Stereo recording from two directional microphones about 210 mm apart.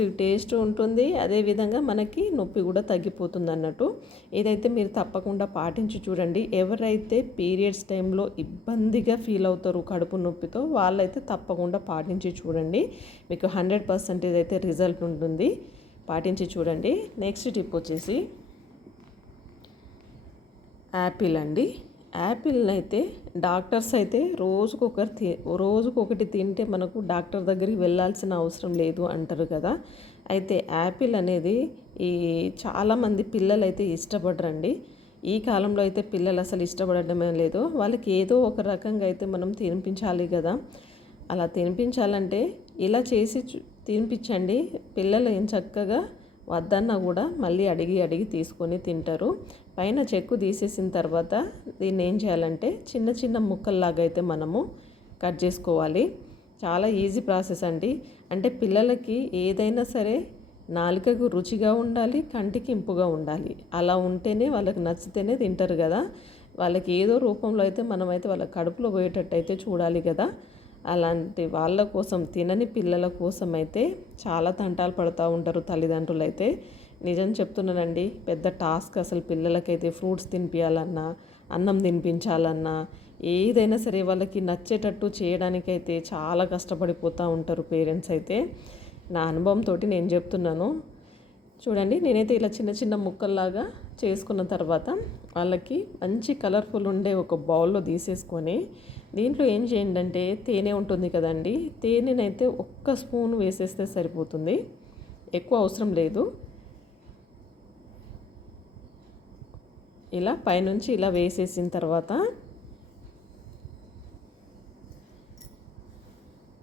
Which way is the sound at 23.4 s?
25° left (ahead or behind).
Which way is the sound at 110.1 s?
25° left (ahead or behind).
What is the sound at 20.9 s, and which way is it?
A woman's voice, 25° left (ahead or behind).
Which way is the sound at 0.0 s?
25° left (ahead or behind).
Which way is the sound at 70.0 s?
25° left (ahead or behind).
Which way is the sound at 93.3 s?
25° left (ahead or behind).